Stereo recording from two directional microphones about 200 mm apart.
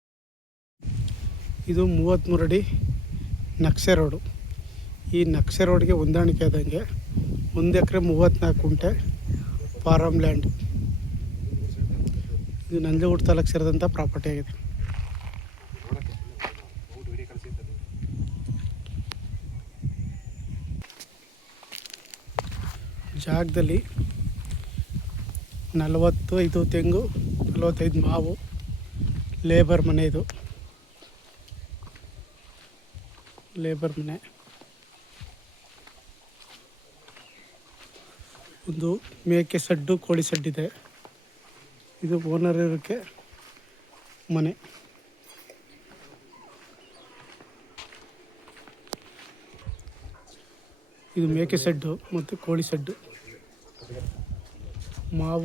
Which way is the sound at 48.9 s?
70° right (ahead or behind).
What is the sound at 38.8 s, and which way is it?
Speech, centre (ahead or behind).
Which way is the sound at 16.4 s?
15° right (ahead or behind).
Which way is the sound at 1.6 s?
Centre (ahead or behind).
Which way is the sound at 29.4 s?
Centre (ahead or behind).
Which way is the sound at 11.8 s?
35° left (ahead or behind).